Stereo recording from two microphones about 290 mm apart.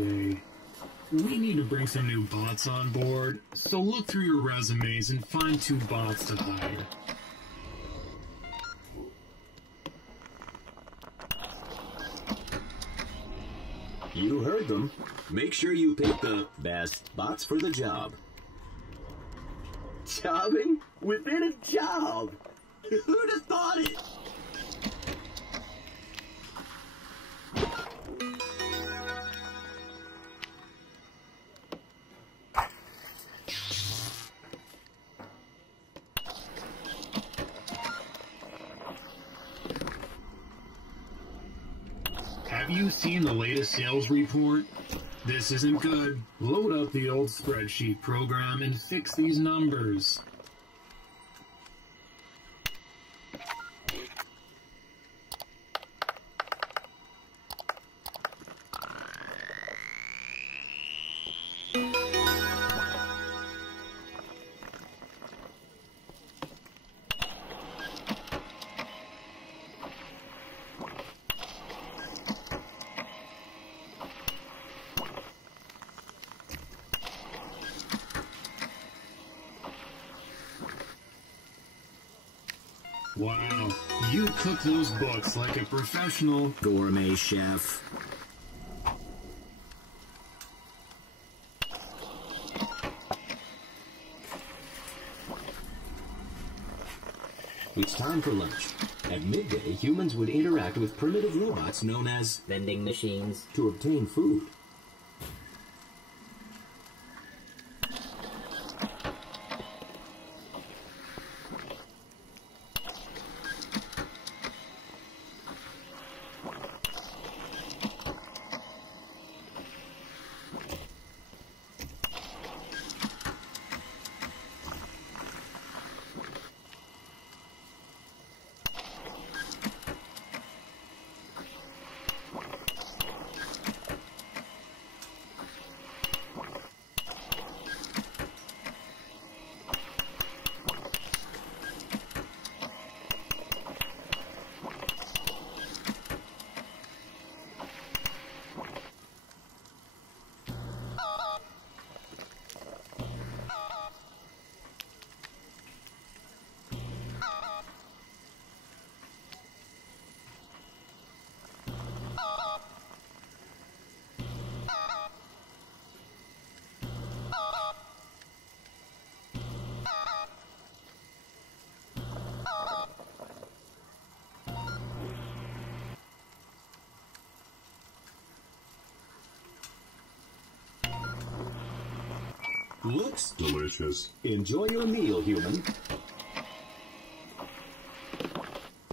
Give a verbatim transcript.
We need to bring some new bots on board, so look through your resumes and find two bots to hire. You heard them. Make sure you pick the best bots for the job. Jobbing within a job? Who'd have thought it? Have you seen the latest sales report? This isn't good. Load up the old spreadsheet program and fix these numbers. Wow, you cook those books like a professional gourmet chef. It's time for lunch. At midday, humans would interact with primitive robots known as vending machines to obtain food. Looks delicious. Enjoy your meal, human.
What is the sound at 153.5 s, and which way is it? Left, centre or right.
Music, left.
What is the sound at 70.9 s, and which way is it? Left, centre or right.
Printer, centre.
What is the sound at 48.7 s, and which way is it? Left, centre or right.
Speech, centre.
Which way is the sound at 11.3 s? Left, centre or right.
Centre.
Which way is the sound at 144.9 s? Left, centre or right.
Centre.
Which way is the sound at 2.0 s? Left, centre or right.
Left.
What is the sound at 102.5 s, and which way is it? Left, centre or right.
Speech, left.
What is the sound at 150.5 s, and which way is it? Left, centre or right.
Rain, centre.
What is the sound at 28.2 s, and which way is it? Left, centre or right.
Music, right.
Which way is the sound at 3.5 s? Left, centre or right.
Centre.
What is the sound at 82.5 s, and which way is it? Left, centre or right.
Telephone dialing, right.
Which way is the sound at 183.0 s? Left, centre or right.
Right.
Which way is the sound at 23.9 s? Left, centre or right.
Centre.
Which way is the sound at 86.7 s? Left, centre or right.
Left.